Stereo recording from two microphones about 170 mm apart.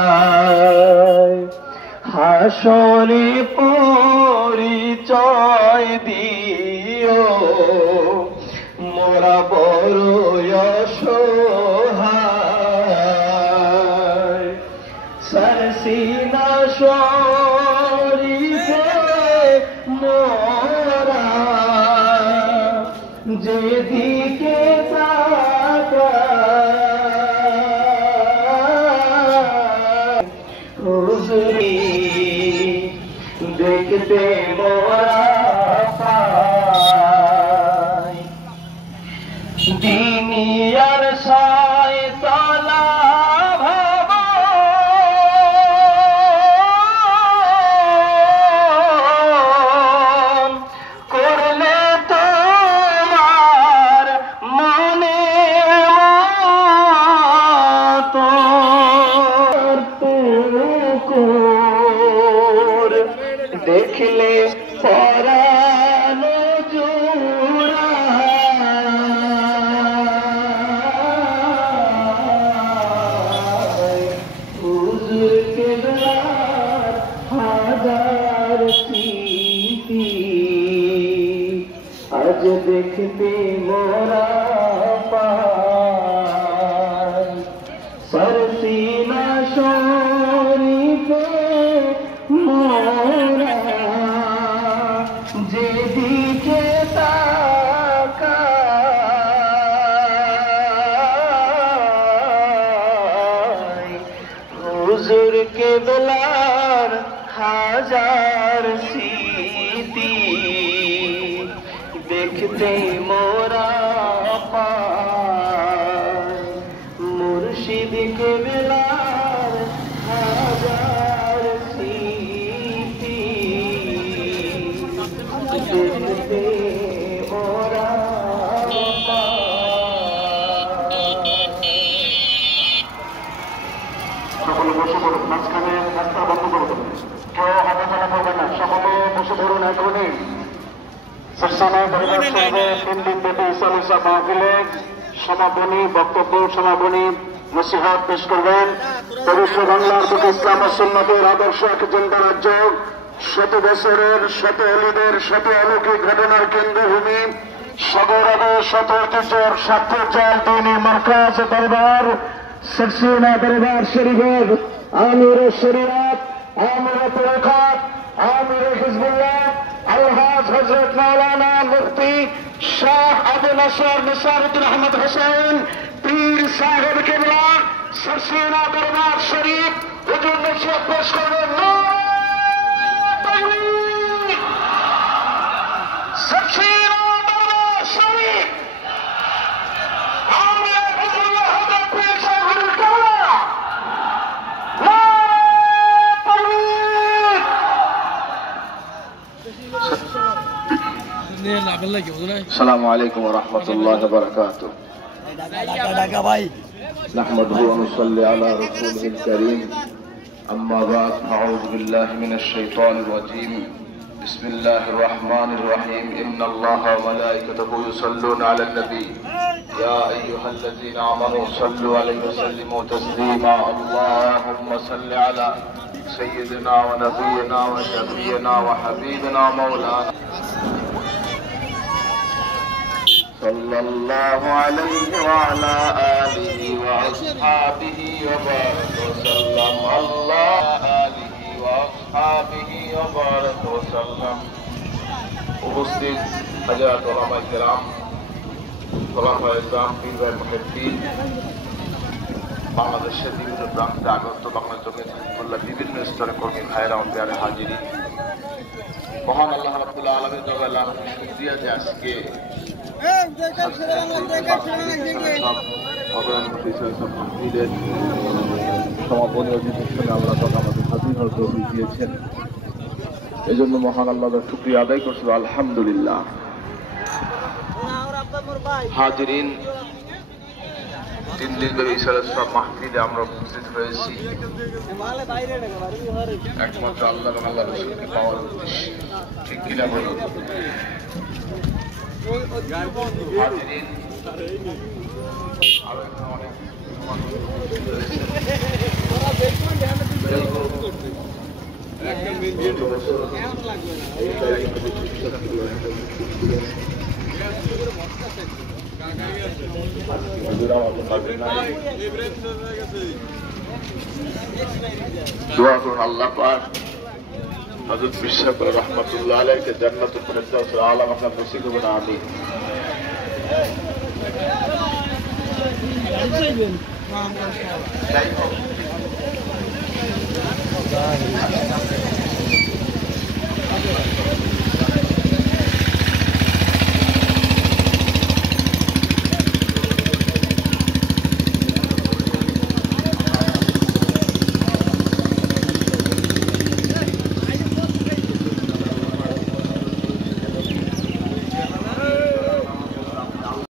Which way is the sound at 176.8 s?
30° right (ahead or behind).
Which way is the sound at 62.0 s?
35° right (ahead or behind).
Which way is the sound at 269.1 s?
20° right (ahead or behind).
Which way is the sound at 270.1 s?
30° right (ahead or behind).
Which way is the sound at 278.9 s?
20° right (ahead or behind).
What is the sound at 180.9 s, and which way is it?
Speech, 15° right (ahead or behind).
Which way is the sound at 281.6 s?
Centre (ahead or behind).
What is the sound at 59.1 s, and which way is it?
Music, 30° right (ahead or behind).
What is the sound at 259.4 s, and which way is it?
A man's voice, 90° left.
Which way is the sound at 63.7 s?
40° right (ahead or behind).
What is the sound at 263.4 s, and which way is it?
Speech, 40° left (ahead or behind).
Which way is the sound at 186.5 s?
40° left (ahead or behind).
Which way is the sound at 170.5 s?
40° right (ahead or behind).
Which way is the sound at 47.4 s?
Centre (ahead or behind).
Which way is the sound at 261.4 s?
55° left (ahead or behind).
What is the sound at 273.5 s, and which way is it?
A man's voice, 30° right (ahead or behind).